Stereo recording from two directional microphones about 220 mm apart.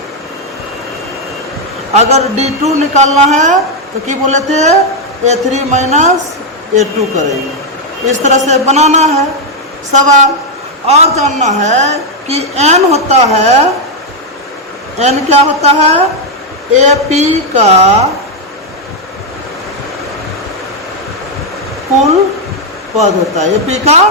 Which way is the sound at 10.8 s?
30° right (ahead or behind).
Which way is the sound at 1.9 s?
30° right (ahead or behind).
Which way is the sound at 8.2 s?
30° right (ahead or behind).